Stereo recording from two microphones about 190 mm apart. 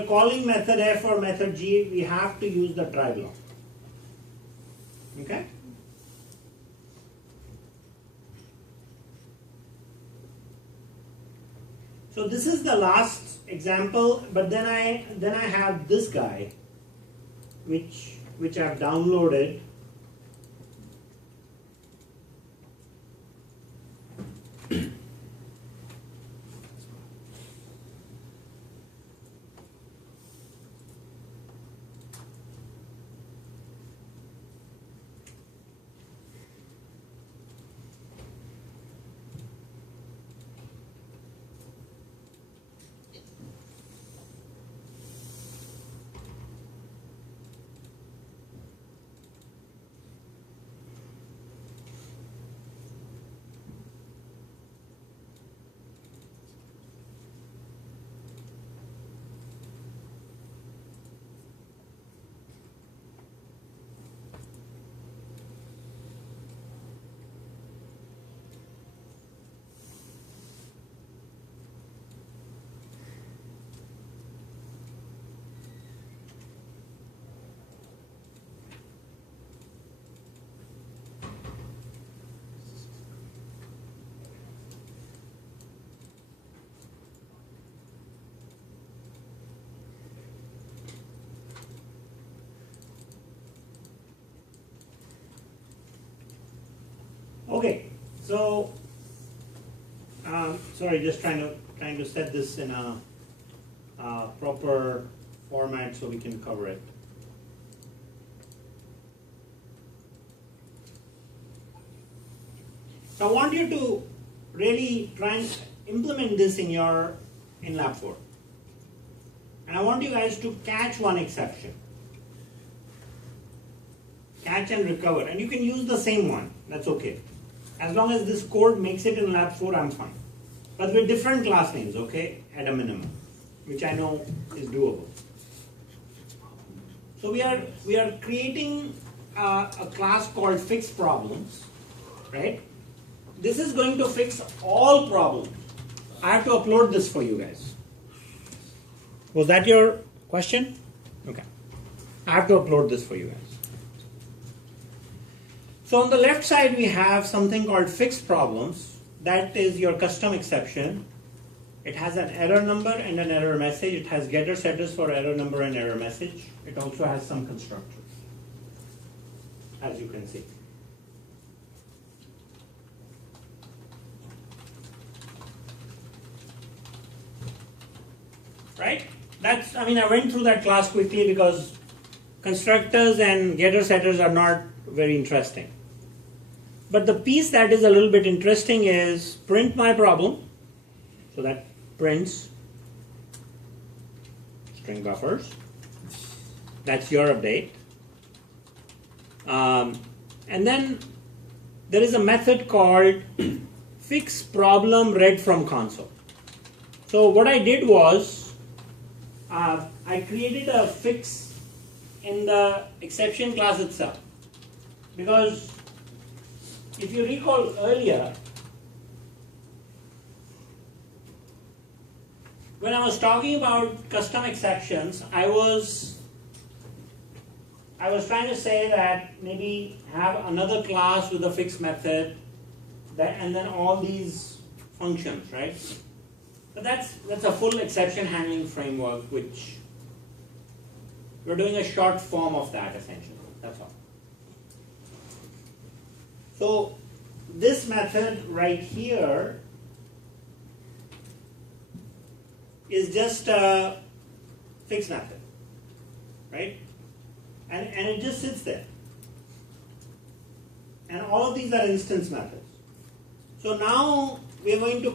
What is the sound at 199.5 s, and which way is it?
Speech, 50° right (ahead or behind).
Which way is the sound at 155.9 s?
50° right (ahead or behind).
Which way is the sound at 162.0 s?
55° right (ahead or behind).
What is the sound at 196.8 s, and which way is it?
Speech, 50° right (ahead or behind).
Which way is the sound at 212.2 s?
50° right (ahead or behind).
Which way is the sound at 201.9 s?
50° right (ahead or behind).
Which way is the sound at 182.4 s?
50° right (ahead or behind).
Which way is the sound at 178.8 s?
50° right (ahead or behind).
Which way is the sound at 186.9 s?
50° right (ahead or behind).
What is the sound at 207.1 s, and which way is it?
Speech, 55° right (ahead or behind).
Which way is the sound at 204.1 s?
50° right (ahead or behind).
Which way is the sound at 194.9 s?
55° right (ahead or behind).